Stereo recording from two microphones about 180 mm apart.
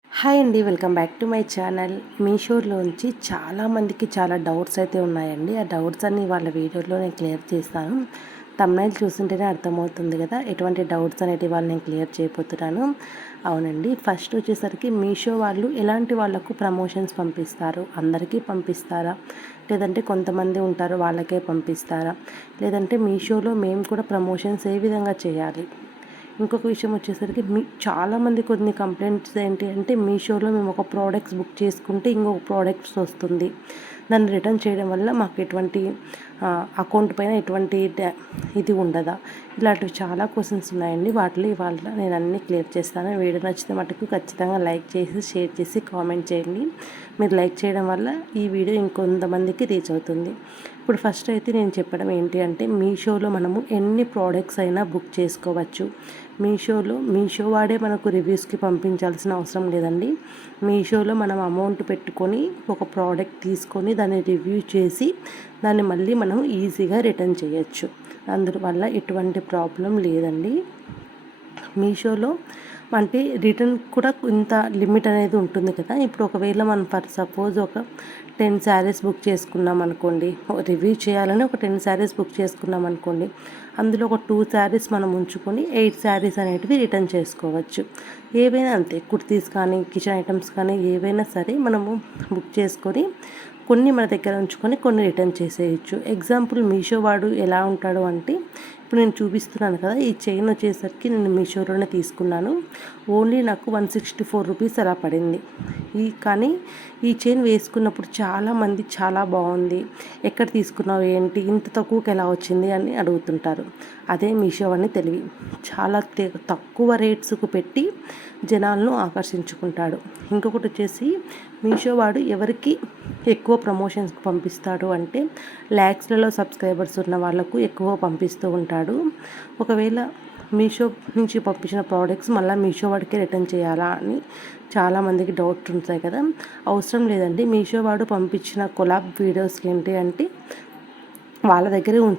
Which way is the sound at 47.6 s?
10° right (ahead or behind).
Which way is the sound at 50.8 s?
15° right (ahead or behind).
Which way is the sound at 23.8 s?
10° right (ahead or behind).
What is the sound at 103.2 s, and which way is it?
Speech, 10° right (ahead or behind).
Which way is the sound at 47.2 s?
10° right (ahead or behind).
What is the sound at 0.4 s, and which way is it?
Speech, 15° right (ahead or behind).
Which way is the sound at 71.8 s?
10° right (ahead or behind).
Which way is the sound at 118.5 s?
15° right (ahead or behind).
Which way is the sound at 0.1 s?
25° right (ahead or behind).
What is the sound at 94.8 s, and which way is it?
Speech, 15° right (ahead or behind).